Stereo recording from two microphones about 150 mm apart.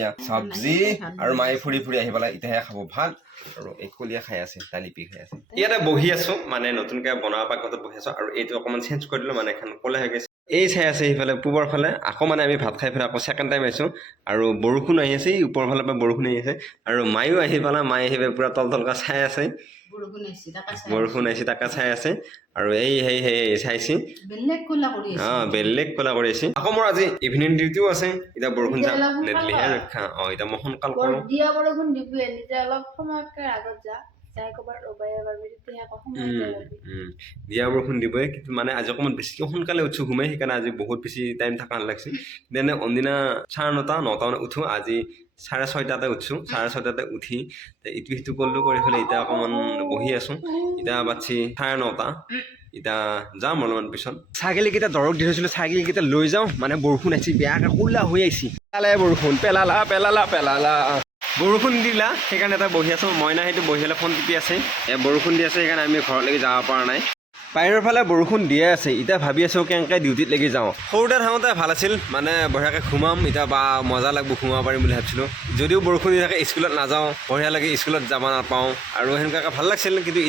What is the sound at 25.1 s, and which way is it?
Speech, centre (ahead or behind).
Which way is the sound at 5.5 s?
Centre (ahead or behind).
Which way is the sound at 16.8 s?
Centre (ahead or behind).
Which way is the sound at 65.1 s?
Centre (ahead or behind).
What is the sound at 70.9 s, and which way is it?
A man's voice, 5° right (ahead or behind).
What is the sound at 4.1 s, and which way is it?
Speech, 15° right (ahead or behind).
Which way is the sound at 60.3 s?
Centre (ahead or behind).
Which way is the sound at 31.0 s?
45° right (ahead or behind).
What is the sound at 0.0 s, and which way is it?
Speech, 20° right (ahead or behind).